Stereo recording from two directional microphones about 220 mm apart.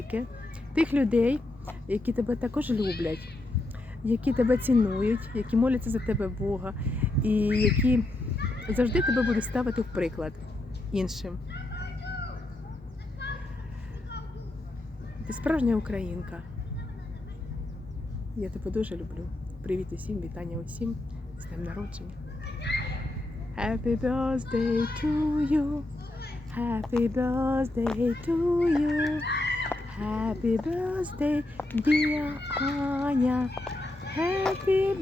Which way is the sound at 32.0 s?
5° right (ahead or behind).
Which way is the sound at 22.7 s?
50° left (ahead or behind).